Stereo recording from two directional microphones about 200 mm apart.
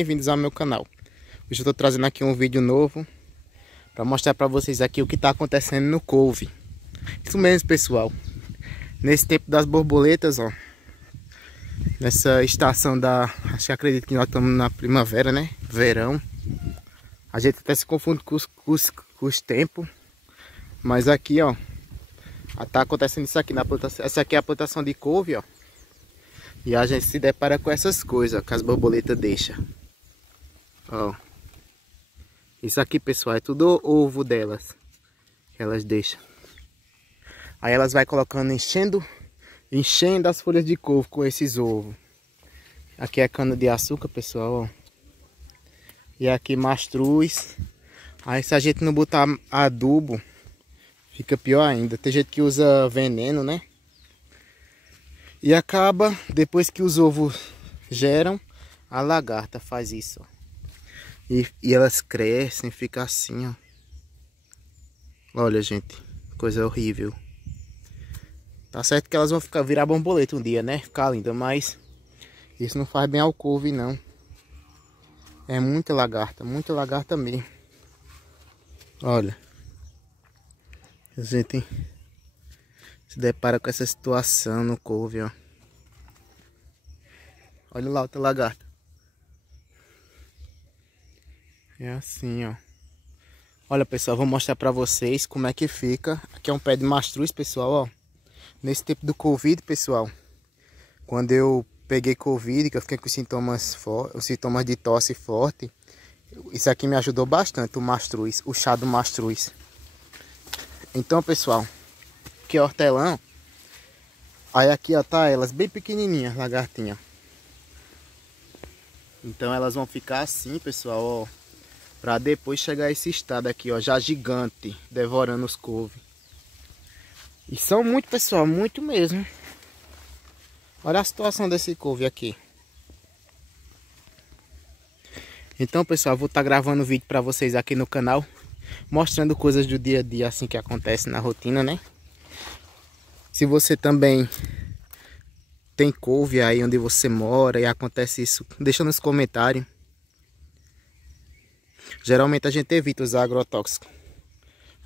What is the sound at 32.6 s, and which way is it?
Speech, 10° right (ahead or behind).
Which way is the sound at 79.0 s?
Centre (ahead or behind).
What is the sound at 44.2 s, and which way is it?
Speech, 5° left (ahead or behind).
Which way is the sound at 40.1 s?
10° left (ahead or behind).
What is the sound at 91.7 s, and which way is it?
Speech, 5° right (ahead or behind).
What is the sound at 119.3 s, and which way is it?
Speech, 10° left (ahead or behind).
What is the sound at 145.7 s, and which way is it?
Speech, centre (ahead or behind).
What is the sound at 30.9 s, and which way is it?
Speech, 5° right (ahead or behind).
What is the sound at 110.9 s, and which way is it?
Speech, centre (ahead or behind).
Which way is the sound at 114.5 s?
20° right (ahead or behind).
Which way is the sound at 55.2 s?
5° right (ahead or behind).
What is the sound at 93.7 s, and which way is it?
Speech, centre (ahead or behind).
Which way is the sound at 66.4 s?
Centre (ahead or behind).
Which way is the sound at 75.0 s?
20° right (ahead or behind).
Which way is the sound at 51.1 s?
25° right (ahead or behind).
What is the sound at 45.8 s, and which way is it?
Speech, 5° right (ahead or behind).